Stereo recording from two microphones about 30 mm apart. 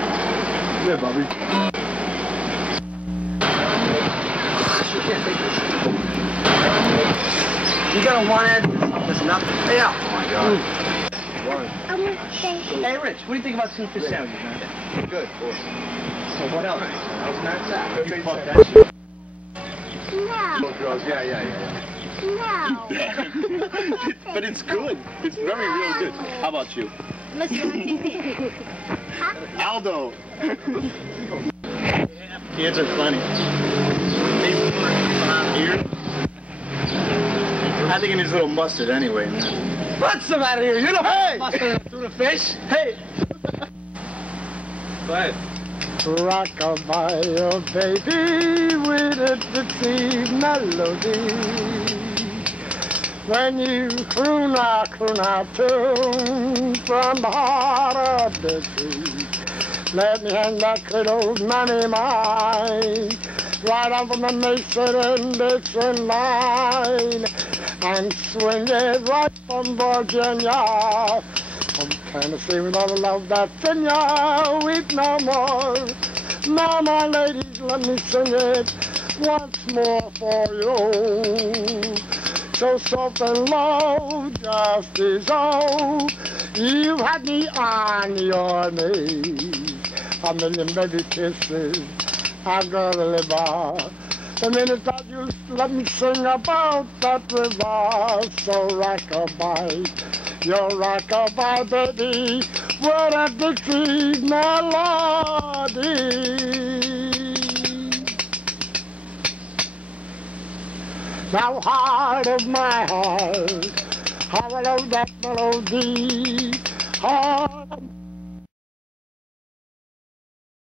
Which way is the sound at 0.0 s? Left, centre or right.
Right.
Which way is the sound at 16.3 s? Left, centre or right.
Right.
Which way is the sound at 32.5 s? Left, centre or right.
Right.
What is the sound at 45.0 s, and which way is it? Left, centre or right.
Speech, right.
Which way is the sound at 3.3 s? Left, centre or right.
Right.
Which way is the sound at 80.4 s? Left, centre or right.
Right.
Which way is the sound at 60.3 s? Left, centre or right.
Right.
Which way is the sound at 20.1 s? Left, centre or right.
Right.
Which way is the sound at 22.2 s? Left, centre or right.
Right.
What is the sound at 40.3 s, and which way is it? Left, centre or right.
Speech, right.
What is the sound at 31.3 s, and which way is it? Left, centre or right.
Music, right.